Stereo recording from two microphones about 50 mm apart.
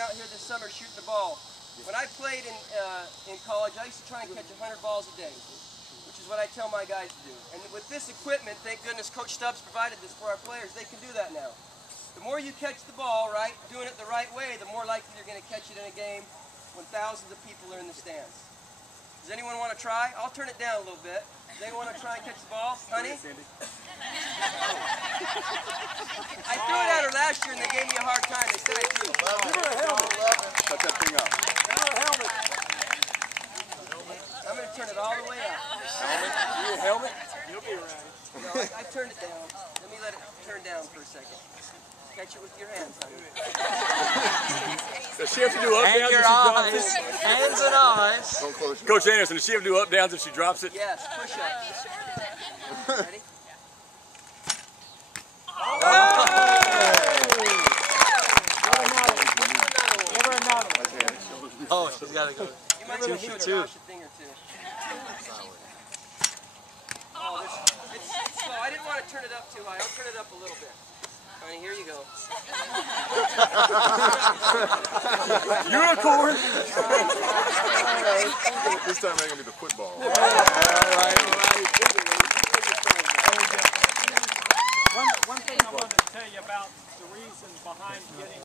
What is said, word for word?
Out here this summer shooting the ball. When I played in uh, in college, I used to try and catch one hundred balls a day, which is what I tell my guys to do. And with this equipment, thank goodness Coach Stubbs provided this for our players, they can do that now. The more you catch the ball, right, doing it the right way, the more likely you're going to catch it in a game when thousands of people are in the stands. Does anyone want to try? I'll turn it down a little bit. Does anyone want to try and catch the ball? Honey? I threw it at her last year and they gave me a hard time. They said I threw. Give her a helmet. Cut that thing up. Give her a helmet. I'm going to turn it all the way up. Helmet? Give you a helmet? You'll be right. No, I, I turned it down. Let me let it turn down for a second. Catch it with your hands, honey. Does she have to do up and downs if she drops it? Hands and eyes. Coach Anderson, does she have to do up downs if she drops it? Yes, push up. Ready? Oh! Oh, she's got to go. You might two, shoot two. A thing or two. Oh, it's, it's slow. I didn't want to turn it up too high. I'll turn it up a little bit. Honey, here you go. Unicorn! This time I'm going to be the football. Yeah, right, right. One, one thing I wanted to tell you about the reason behind getting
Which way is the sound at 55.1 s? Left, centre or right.
Centre.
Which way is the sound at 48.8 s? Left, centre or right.
Left.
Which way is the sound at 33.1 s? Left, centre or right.
Centre.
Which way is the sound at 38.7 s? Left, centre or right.
Centre.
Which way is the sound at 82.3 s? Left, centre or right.
Left.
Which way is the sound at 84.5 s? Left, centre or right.
Left.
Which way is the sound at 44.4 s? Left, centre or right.
Left.